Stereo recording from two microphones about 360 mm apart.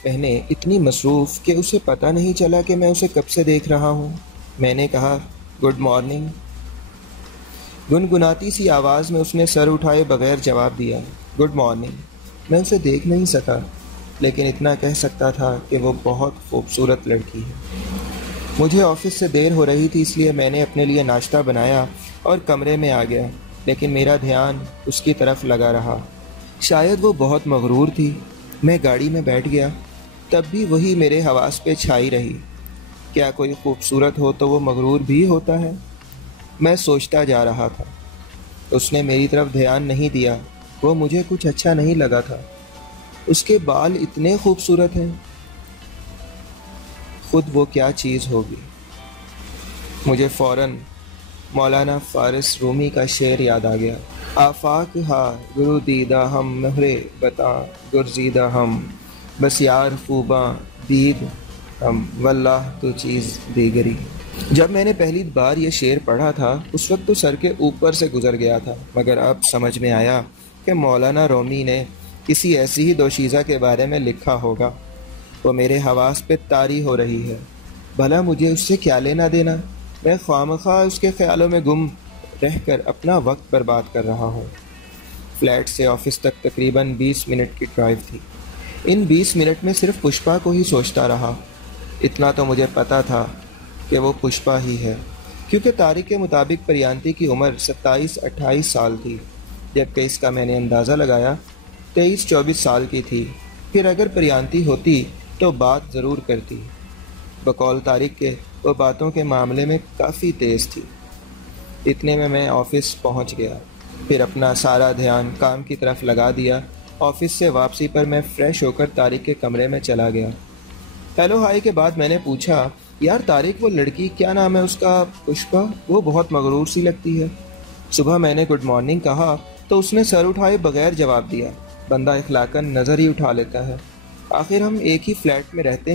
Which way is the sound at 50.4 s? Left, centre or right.
Left.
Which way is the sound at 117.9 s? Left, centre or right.
Left.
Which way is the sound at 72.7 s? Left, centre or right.
Centre.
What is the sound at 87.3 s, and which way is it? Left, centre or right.
Speech, left.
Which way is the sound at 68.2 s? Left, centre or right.
Left.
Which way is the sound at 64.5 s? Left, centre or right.
Left.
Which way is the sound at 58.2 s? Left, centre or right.
Left.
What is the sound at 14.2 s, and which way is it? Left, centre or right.
A man's voice, left.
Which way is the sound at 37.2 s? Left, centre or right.
Left.